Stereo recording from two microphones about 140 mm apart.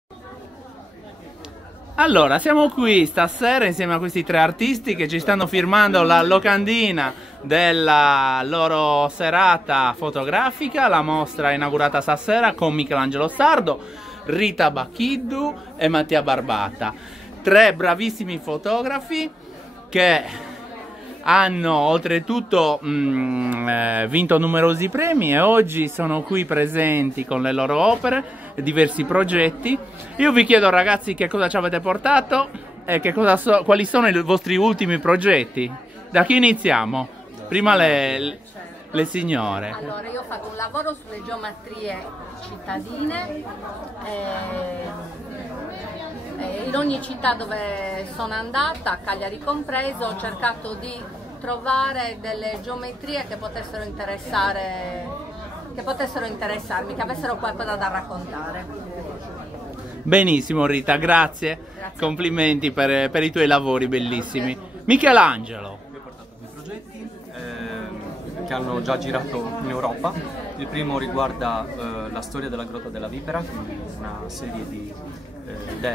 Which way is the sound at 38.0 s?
5° right (ahead or behind).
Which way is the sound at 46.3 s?
10° left (ahead or behind).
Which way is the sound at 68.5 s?
Centre (ahead or behind).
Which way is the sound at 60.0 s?
10° right (ahead or behind).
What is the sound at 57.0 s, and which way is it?
A woman's voice, 5° left (ahead or behind).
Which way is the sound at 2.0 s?
10° right (ahead or behind).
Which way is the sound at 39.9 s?
15° left (ahead or behind).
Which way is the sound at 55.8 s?
Centre (ahead or behind).